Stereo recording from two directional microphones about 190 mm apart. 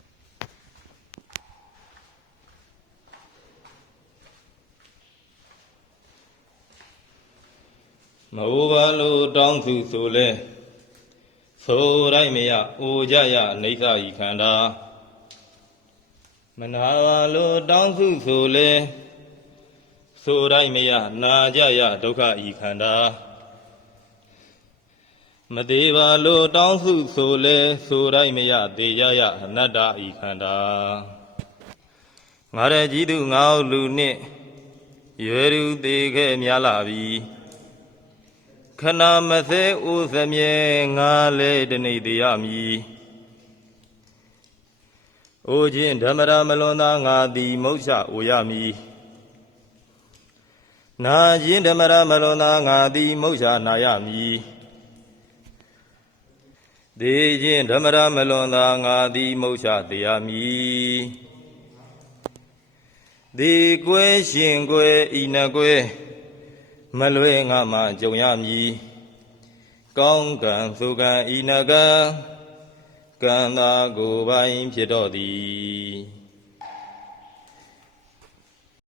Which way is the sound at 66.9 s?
15° left (ahead or behind).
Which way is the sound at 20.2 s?
30° left (ahead or behind).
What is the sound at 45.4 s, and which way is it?
Mantra, 15° left (ahead or behind).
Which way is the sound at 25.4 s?
30° left (ahead or behind).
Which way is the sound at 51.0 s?
15° left (ahead or behind).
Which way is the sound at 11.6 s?
35° left (ahead or behind).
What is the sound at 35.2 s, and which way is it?
Mantra, centre (ahead or behind).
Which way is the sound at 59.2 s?
10° left (ahead or behind).